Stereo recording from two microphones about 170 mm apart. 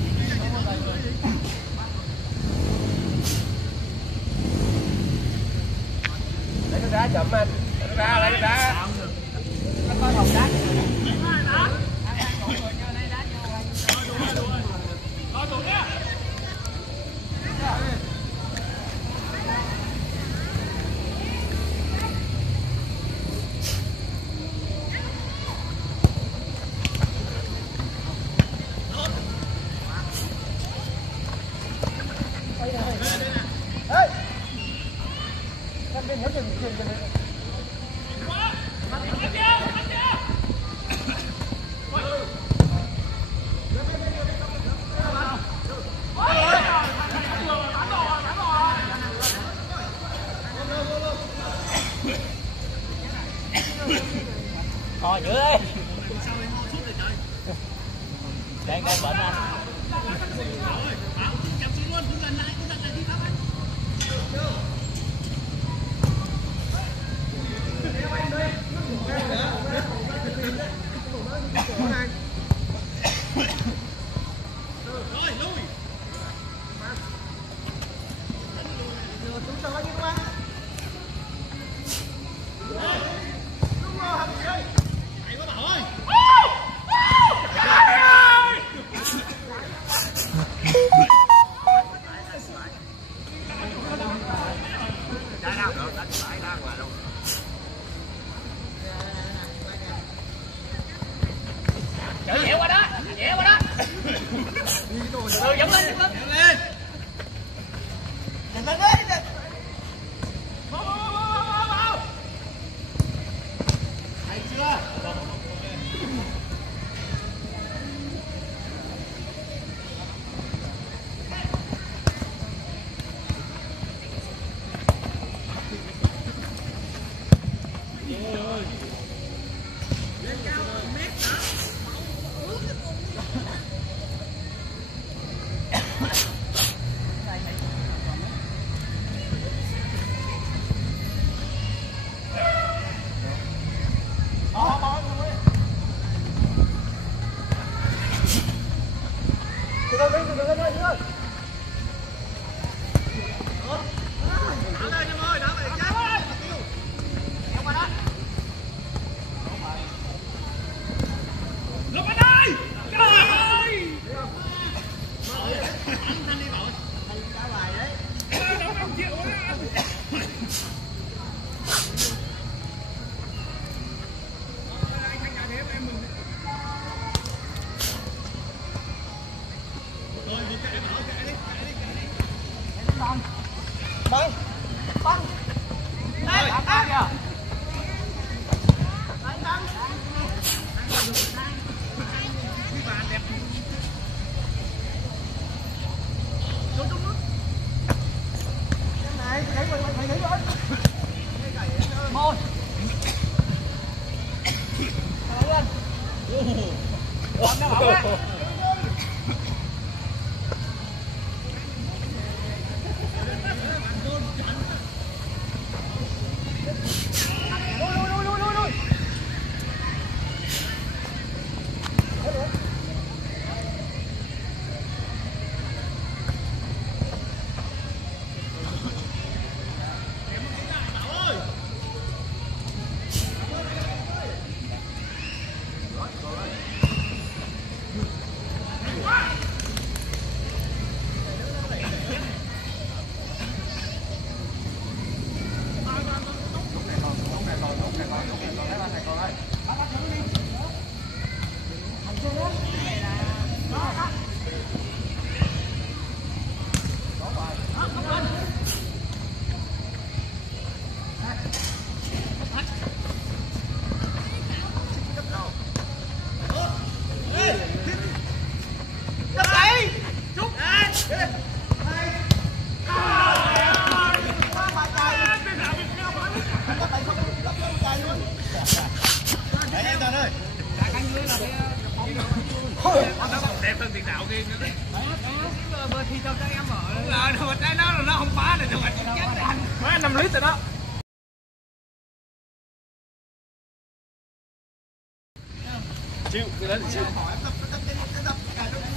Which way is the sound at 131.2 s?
5° left (ahead or behind).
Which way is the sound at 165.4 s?
55° left (ahead or behind).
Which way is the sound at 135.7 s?
10° left (ahead or behind).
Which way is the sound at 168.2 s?
60° left (ahead or behind).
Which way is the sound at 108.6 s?
20° left (ahead or behind).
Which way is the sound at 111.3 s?
20° left (ahead or behind).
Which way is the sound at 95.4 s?
5° left (ahead or behind).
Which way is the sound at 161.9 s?
60° left (ahead or behind).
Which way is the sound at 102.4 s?
55° left (ahead or behind).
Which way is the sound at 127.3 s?
10° right (ahead or behind).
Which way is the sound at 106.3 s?
60° left (ahead or behind).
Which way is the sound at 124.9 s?
15° left (ahead or behind).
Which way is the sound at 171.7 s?
5° right (ahead or behind).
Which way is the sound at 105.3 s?
15° left (ahead or behind).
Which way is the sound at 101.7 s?
10° left (ahead or behind).